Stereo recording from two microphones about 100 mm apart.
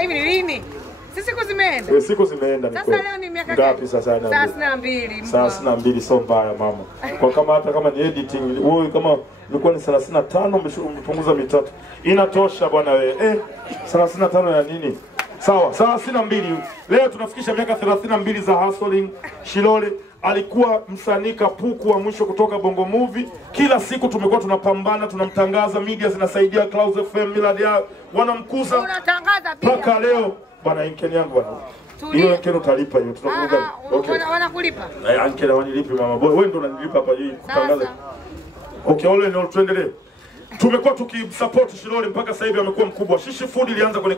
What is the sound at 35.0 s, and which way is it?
A man's voice, 5° left (ahead or behind).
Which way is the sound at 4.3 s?
10° right (ahead or behind).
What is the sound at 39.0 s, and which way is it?
Speech, 20° left (ahead or behind).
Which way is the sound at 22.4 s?
30° left (ahead or behind).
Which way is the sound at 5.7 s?
30° left (ahead or behind).